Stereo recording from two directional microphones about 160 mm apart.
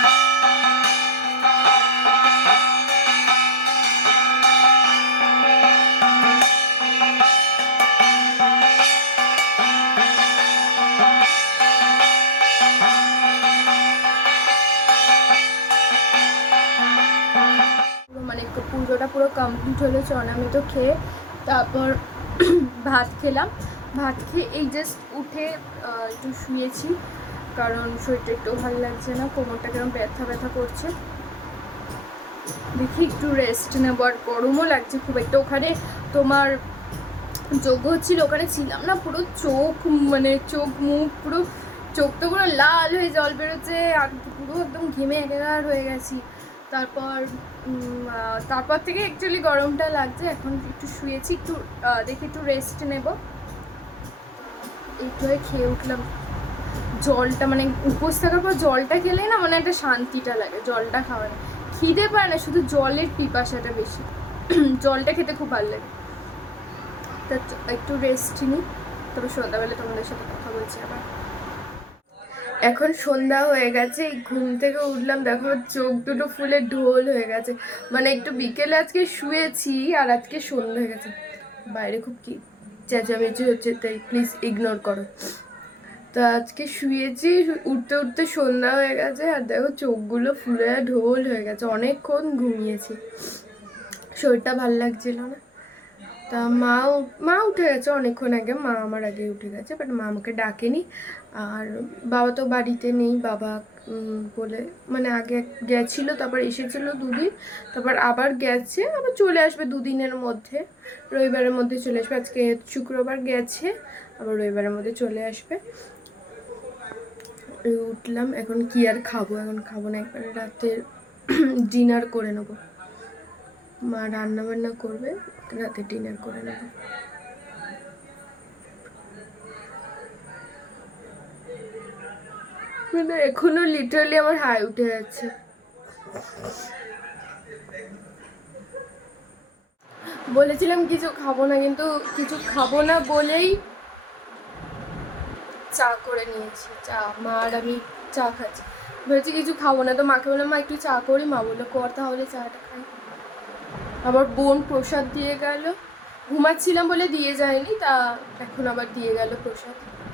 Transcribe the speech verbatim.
পুজোটা পুরো কমপ্লিট হলো চনামিতো খেয়ে তারপর ভাত খেলাম। ভাত খেয়ে এই জাস্ট উঠে একটু শুয়েছি কারণ শরীরটা একটু ভালো লাগছে না, কোমরটা কেমন ব্যথা ব্যথা করছে, দেখি একটু রেস্ট নেবো। আর গরমও লাগছে খুব একটা। ওখানে তোমার যোগ্য হচ্ছিল, ওখানে ছিলাম না, পুরো চোখ মানে চোখ মুখ পুরো চোখটা পুরো লাল হয়ে জল বেরোচ্ছে আর পুরো একদম ঘেমে একেকার হয়ে গেছি। তারপর তারপর থেকে অ্যাকচুয়ালি গরমটা লাগছে, এখন একটু শুয়েছি, একটু দেখি একটু রেস্ট নেব। একটু হয়ে খেয়ে উঠলাম। জলটা মানে উপোস থাকার পর জলটা খেলেই না মানে একটা শান্তিটা লাগে, জলটা খাওয়া না, খিদে পায় না, শুধু জলের পিপাসাটা বেশি, জলটা খেতে খুব ভালো লাগে। তা একটু রেস্ট নিই, তবে সন্ধ্যাবেলা তোমাদের সাথে কথা বলছি আবার। এখন সন্ধ্যা হয়ে গেছে, ঘুম থেকে উঠলাম, দেখো চোখ দুটো ফুলে ঢোল হয়ে গেছে, মানে একটু বিকেলে আজকে শুয়েছি আর আজকে সন্ধ্যা হয়ে গেছে। বাইরে খুব কি চেঁচামেচি হচ্ছে, তাই প্লিজ ইগনোর করো। তো আজকে শুয়েছি, উঠতে উঠতে সন্ধ্যা হয়ে গেছে আর দেখো চোখগুলো ফুলে ঢোল হয়ে গেছে, অনেকক্ষণ ঘুমিয়েছি, শরীরটা ভালো লাগছিল না। তা মা মা উঠে গেছে অনেকক্ষণ আগে, মা আমার আগে উঠে গেছে, বাট মা আমাকে ডাকেনি। আর বাবা তো বাড়িতে নেই, বাবা বলে মানে আগে গেছিলো, তারপর এসেছিলো দুদিন, তারপর আবার গেছে, আবার চলে আসবে দুদিনের মধ্যে, রবিবারের মধ্যে চলে আসবে। আজকে শুক্রবার গেছে, আবার রবিবারের মধ্যে চলে আসবে। উঠলাম, এখন কি আর খাবো, এখন খাবো না, একবারে রাতে ডিনার করে নেবো, মা রান্না বান্না করবে, রাতে ডিনার করে নেবো। মানে এখনো লিটারালি আমার হাই উঠে যাচ্ছে। বলেছিলাম কিছু খাবো না, কিন্তু কিছু খাবো না বলেই চা করে নিয়েছি, চা মা আর আমি চা খাচ্ছি। ভেবেছি কিছু খাবো না, তো মাকে বললাম মা একটু চা করি, মা বললো কর তাহলে চাটা খাই। আবার বোন প্রসাদ দিয়ে গেল, ঘুমাচ্ছিলাম বলে দিয়ে যায়নি, তা এখন আবার দিয়ে গেল প্রসাদ।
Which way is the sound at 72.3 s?
15° left (ahead or behind).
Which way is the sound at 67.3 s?
15° left (ahead or behind).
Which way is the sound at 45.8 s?
15° left (ahead or behind).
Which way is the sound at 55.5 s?
15° left (ahead or behind).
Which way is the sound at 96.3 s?
20° left (ahead or behind).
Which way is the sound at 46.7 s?
20° left (ahead or behind).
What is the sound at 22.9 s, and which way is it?
Speech, 15° left (ahead or behind).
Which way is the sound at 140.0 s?
15° left (ahead or behind).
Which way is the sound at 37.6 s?
15° left (ahead or behind).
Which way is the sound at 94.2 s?
15° left (ahead or behind).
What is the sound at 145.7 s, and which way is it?
A woman's voice, 15° left (ahead or behind).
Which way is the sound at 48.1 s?
15° left (ahead or behind).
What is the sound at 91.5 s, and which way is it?
A woman's voice, 15° left (ahead or behind).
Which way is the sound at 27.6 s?
15° left (ahead or behind).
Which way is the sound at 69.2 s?
15° left (ahead or behind).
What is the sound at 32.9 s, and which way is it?
Speech, 15° left (ahead or behind).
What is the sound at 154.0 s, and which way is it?
A woman's voice, 15° left (ahead or behind).